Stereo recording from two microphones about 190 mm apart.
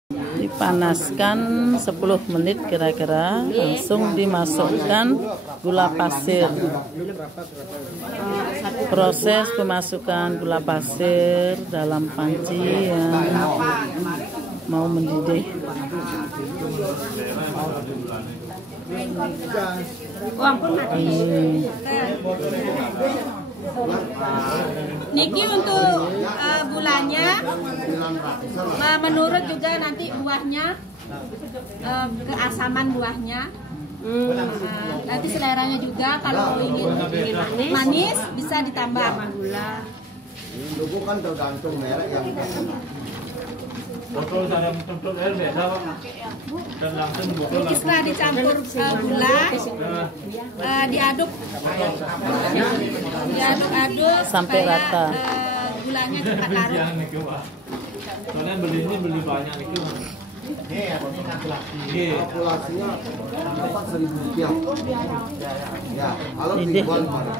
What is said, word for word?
Dipanaskan sepuluh menit kira-kira, langsung dimasukkan gula pasir. Proses pemasukan gula pasir dalam panci yang mau mendidih. Ini Niki untuk uh, gulanya, uh, menurut juga nanti buahnya, uh, keasaman buahnya. Hmm. Uh, nanti seleranya juga, kalau ingin manis, manis bisa ditambah gula. Itu kan tergantung merek yang botol saya tutup air biasa dan langsung botol. Setelah dicampur uh, gula, uh, diaduk, diaduk-aduk sampai rata. Uh, gulanya cepat larut. Soalnya beli ini beli banyak itu. Ini ya, kalkulasi. Kalkulasinya dapat seribu rupiah. Ya, kalau dijual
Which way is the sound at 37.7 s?
20° left (ahead or behind).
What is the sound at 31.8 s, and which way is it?
A woman's voice, 20° left (ahead or behind).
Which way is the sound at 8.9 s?
5° right (ahead or behind).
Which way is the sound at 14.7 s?
5° right (ahead or behind).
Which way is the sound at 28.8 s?
20° left (ahead or behind).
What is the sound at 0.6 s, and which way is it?
A woman's voice, centre (ahead or behind).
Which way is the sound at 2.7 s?
10° right (ahead or behind).